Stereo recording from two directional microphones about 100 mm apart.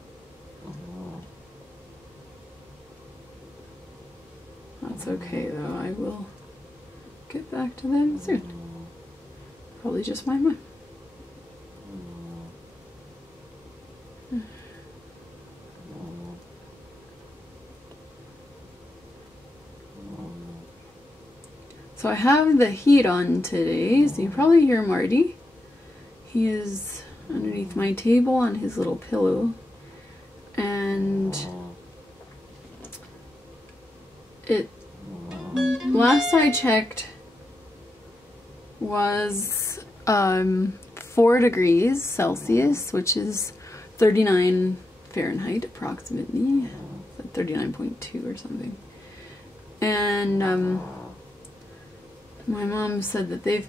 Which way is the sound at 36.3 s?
25° left (ahead or behind).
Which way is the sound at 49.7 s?
30° left (ahead or behind).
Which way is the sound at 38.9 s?
25° left (ahead or behind).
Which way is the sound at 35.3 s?
10° right (ahead or behind).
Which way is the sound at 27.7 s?
25° left (ahead or behind).